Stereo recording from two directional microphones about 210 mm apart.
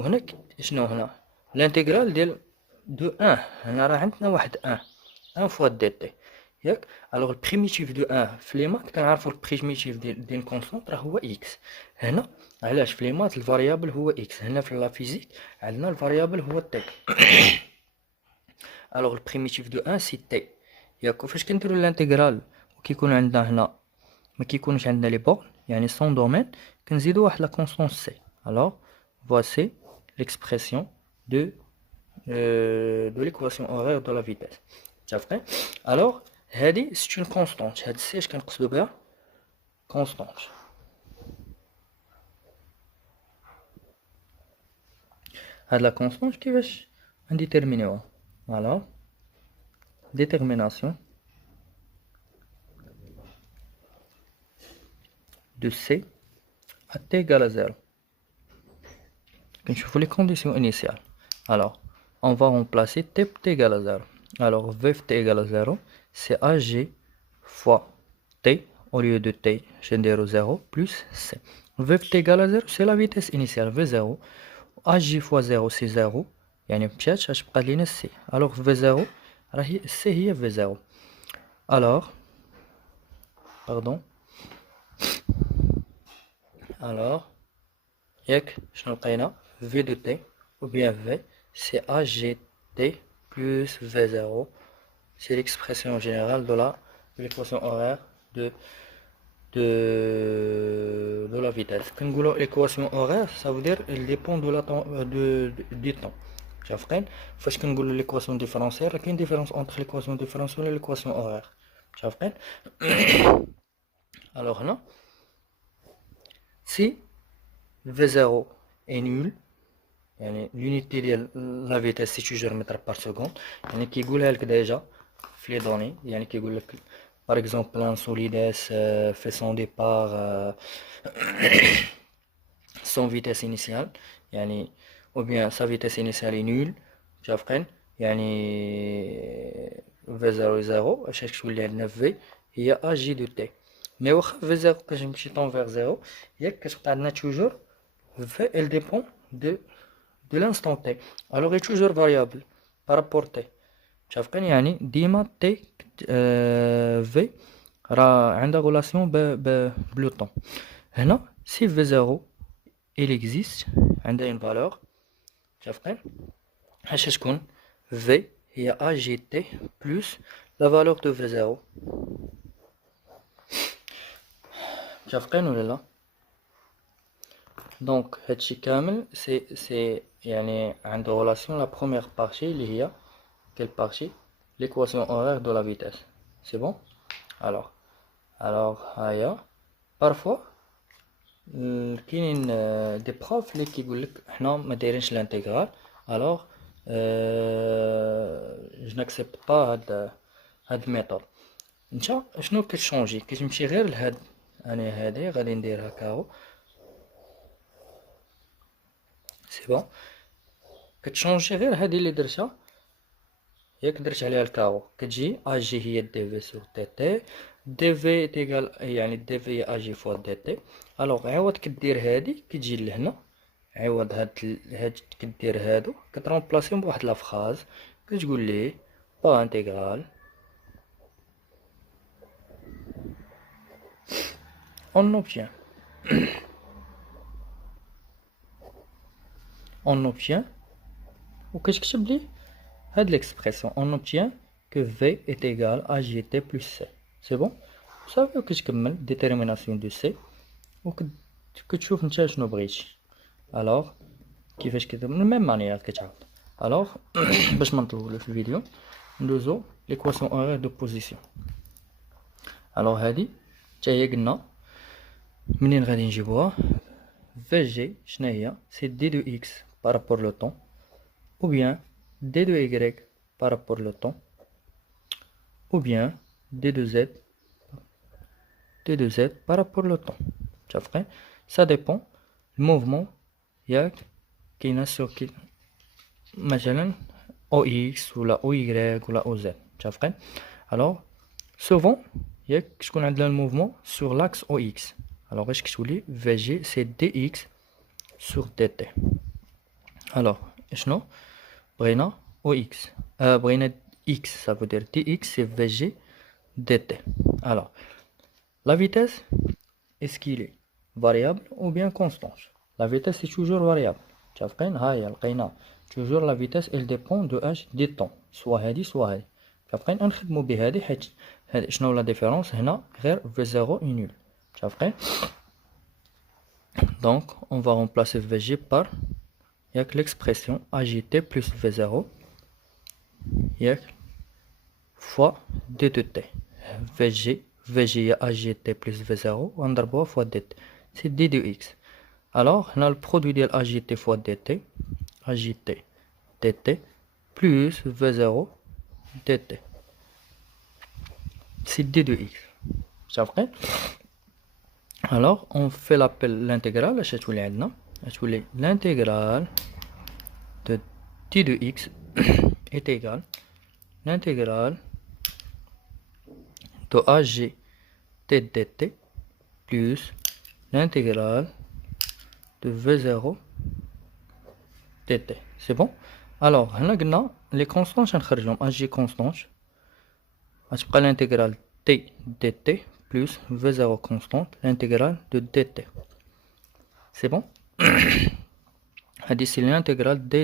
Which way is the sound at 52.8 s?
50° right (ahead or behind).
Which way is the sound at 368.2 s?
40° right (ahead or behind).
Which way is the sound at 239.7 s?
40° right (ahead or behind).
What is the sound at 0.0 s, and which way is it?
Speech, 45° right (ahead or behind).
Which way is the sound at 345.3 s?
40° right (ahead or behind).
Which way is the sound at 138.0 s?
35° right (ahead or behind).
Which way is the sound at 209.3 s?
45° right (ahead or behind).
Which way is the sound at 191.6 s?
30° right (ahead or behind).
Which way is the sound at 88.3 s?
45° right (ahead or behind).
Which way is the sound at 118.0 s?
45° right (ahead or behind).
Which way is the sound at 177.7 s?
25° right (ahead or behind).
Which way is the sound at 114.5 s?
50° right (ahead or behind).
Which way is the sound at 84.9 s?
40° right (ahead or behind).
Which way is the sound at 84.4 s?
40° right (ahead or behind).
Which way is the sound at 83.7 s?
30° right (ahead or behind).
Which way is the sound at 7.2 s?
40° right (ahead or behind).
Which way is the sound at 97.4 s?
35° right (ahead or behind).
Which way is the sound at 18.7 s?
40° right (ahead or behind).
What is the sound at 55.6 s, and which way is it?
Speech, 45° right (ahead or behind).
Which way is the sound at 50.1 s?
45° right (ahead or behind).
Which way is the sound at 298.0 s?
40° right (ahead or behind).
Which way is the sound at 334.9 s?
40° right (ahead or behind).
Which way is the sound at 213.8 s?
30° right (ahead or behind).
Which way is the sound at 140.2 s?
40° right (ahead or behind).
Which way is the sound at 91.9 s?
45° right (ahead or behind).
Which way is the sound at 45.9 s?
45° right (ahead or behind).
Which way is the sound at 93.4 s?
45° right (ahead or behind).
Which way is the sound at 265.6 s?
35° right (ahead or behind).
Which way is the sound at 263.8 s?
25° right (ahead or behind).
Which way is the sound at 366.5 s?
45° right (ahead or behind).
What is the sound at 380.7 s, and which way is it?
Speech, 40° right (ahead or behind).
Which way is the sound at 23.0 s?
45° right (ahead or behind).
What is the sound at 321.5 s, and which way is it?
Speech, 30° right (ahead or behind).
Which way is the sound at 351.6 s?
40° right (ahead or behind).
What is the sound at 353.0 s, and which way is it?
Speech, 25° right (ahead or behind).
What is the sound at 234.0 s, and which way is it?
Snort, 40° right (ahead or behind).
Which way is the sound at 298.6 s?
40° right (ahead or behind).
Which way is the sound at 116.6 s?
45° right (ahead or behind).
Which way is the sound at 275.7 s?
40° right (ahead or behind).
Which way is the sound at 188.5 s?
25° right (ahead or behind).